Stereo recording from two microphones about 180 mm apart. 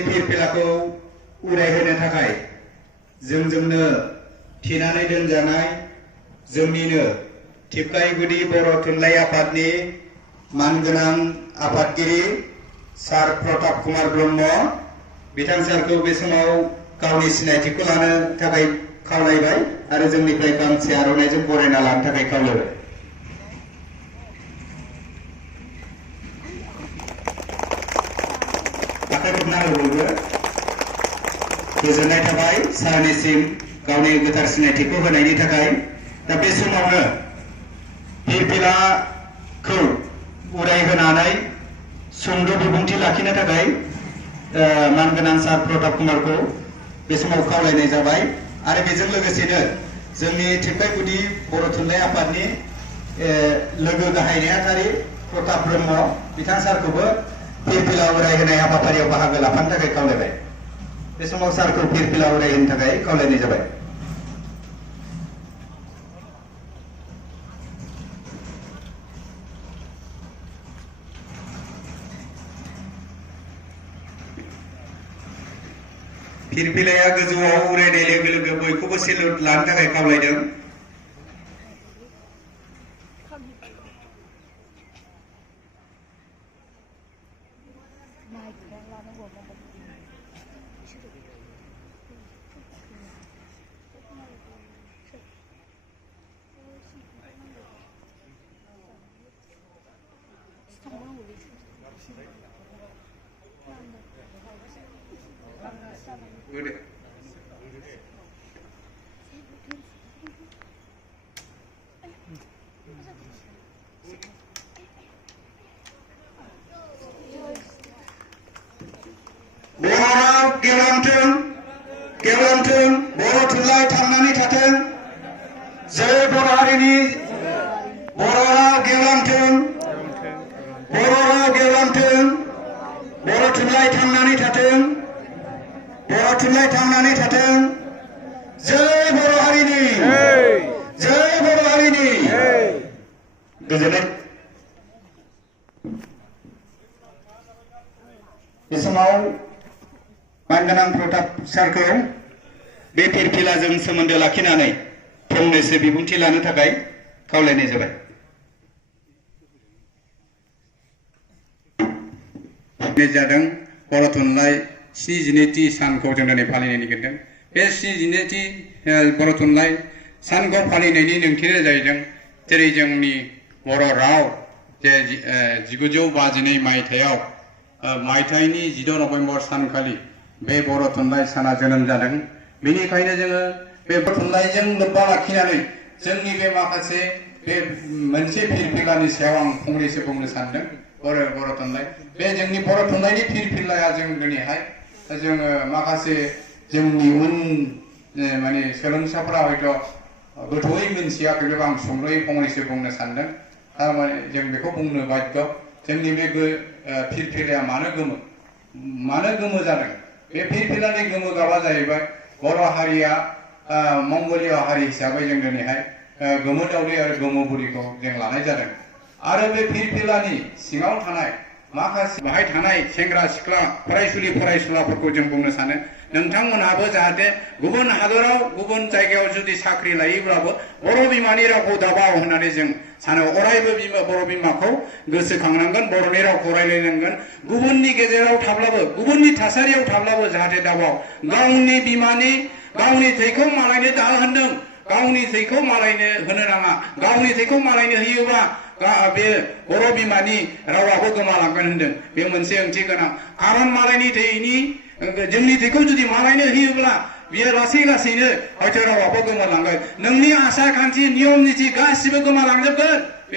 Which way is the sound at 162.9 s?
60° left (ahead or behind).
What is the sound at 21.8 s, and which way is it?
A man's voice, 10° left (ahead or behind).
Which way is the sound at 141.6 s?
90° left.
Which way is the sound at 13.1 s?
50° left (ahead or behind).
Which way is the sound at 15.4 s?
80° left.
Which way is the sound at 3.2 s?
80° left.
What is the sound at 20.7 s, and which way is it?
A man's voice, 20° left (ahead or behind).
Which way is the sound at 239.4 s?
75° left (ahead or behind).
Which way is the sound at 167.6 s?
70° left (ahead or behind).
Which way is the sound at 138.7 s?
90° left.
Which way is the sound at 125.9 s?
5° right (ahead or behind).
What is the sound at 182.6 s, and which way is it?
A man's voice, 10° right (ahead or behind).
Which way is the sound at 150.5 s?
40° left (ahead or behind).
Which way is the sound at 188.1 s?
40° left (ahead or behind).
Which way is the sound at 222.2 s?
75° left (ahead or behind).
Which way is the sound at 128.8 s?
50° left (ahead or behind).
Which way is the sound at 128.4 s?
20° left (ahead or behind).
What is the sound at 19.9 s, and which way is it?
Speech, 45° left (ahead or behind).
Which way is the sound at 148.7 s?
20° left (ahead or behind).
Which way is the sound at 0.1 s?
80° left.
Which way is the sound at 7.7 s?
75° left (ahead or behind).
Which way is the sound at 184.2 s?
40° left (ahead or behind).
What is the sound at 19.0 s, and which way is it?
A man's voice, 65° left (ahead or behind).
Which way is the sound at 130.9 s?
75° left (ahead or behind).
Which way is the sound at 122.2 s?
65° left (ahead or behind).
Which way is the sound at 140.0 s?
10° left (ahead or behind).